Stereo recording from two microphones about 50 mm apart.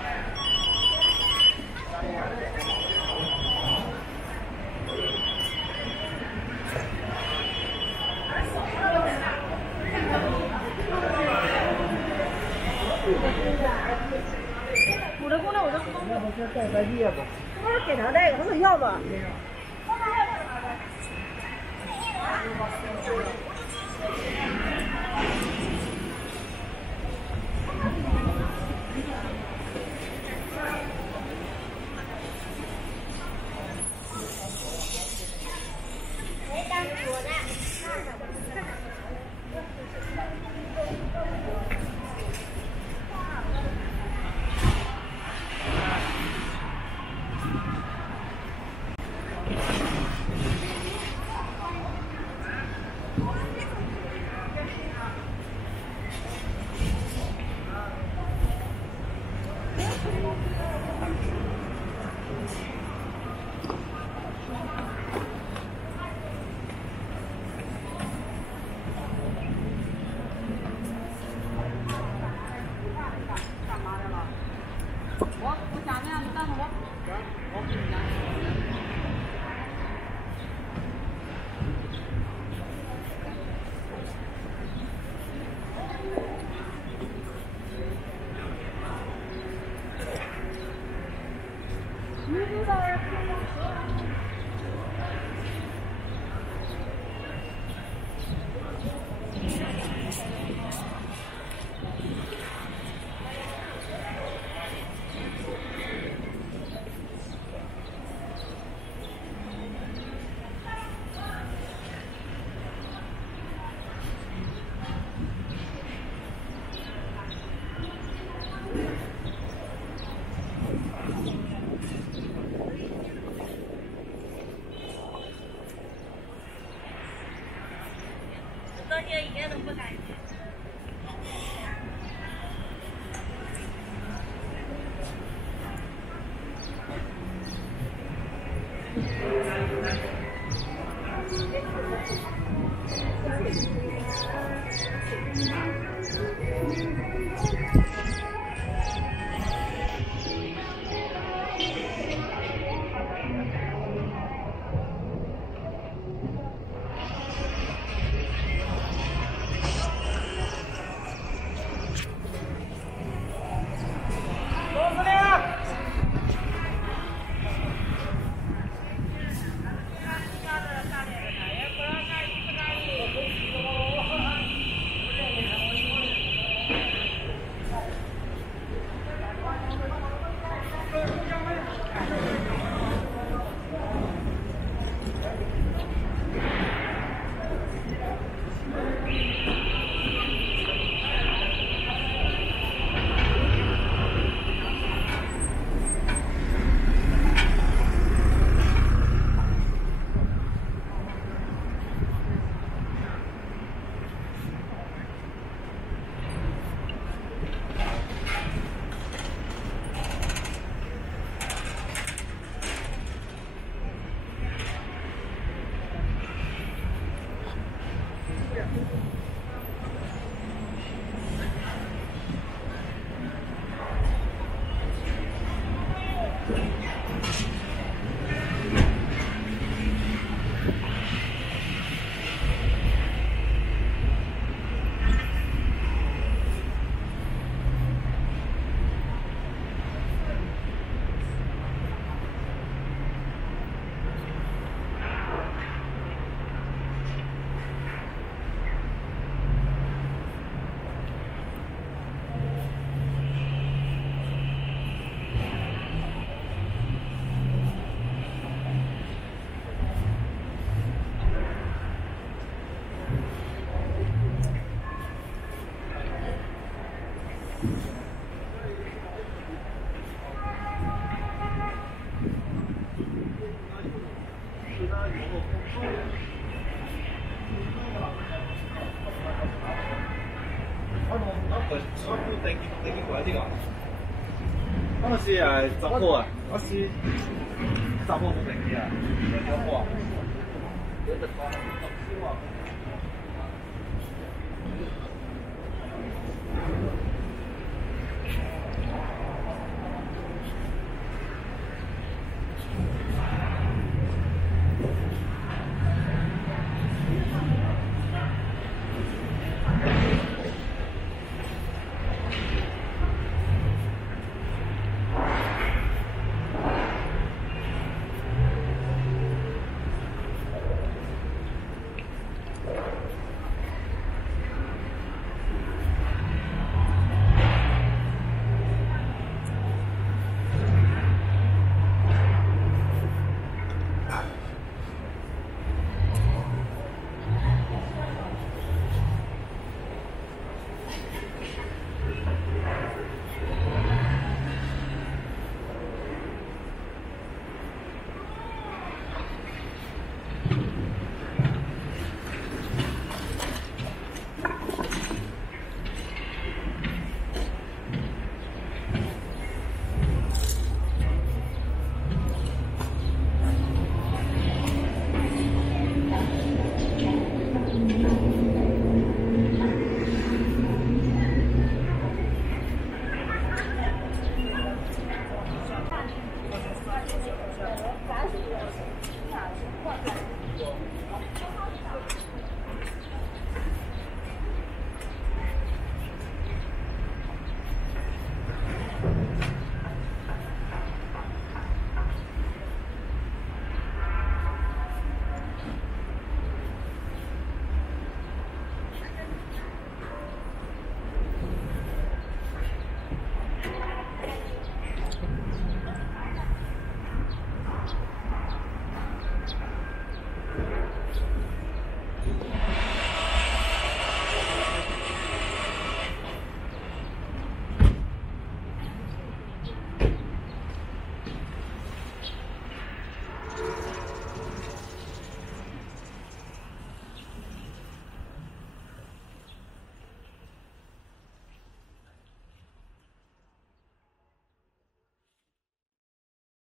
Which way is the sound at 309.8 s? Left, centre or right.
Left.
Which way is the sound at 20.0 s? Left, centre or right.
Centre.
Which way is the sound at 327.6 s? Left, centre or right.
Left.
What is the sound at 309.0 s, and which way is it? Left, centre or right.
Music, centre.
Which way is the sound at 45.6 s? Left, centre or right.
Centre.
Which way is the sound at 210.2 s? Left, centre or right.
Right.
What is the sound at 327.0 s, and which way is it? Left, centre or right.
Vehicle, centre.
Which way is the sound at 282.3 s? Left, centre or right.
Left.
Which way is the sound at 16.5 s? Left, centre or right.
Centre.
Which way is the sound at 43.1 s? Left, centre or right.
Centre.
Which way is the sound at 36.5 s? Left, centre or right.
Centre.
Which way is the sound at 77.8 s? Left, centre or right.
Centre.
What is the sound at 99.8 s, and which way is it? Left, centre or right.
Music, centre.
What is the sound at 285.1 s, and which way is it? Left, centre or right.
Speech, left.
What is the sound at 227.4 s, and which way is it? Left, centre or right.
Vehicle, centre.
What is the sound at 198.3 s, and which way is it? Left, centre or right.
Vehicle, right.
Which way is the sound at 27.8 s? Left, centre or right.
Centre.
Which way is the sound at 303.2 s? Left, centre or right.
Centre.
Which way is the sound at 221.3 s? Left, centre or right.
Centre.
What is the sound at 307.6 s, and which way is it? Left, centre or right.
Music, centre.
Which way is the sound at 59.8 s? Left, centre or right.
Centre.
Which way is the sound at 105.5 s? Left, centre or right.
Centre.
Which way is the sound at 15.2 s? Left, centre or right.
Centre.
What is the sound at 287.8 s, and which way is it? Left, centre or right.
Speech, centre.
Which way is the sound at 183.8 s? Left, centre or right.
Centre.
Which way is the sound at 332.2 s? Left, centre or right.
Centre.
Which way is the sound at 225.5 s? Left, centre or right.
Centre.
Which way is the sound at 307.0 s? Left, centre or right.
Centre.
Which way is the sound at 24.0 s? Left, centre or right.
Centre.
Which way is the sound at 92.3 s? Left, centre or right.
Centre.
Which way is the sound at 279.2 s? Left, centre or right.
Centre.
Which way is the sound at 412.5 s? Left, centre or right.
Centre.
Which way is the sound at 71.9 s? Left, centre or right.
Centre.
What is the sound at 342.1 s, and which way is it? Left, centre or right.
Vehicle, centre.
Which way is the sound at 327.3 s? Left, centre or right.
Centre.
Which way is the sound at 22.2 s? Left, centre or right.
Centre.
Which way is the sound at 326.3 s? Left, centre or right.
Centre.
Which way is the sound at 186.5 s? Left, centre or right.
Centre.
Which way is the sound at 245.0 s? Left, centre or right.
Centre.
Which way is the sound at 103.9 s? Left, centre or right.
Centre.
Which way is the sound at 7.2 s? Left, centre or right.
Centre.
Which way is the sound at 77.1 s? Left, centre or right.
Centre.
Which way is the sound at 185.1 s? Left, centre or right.
Left.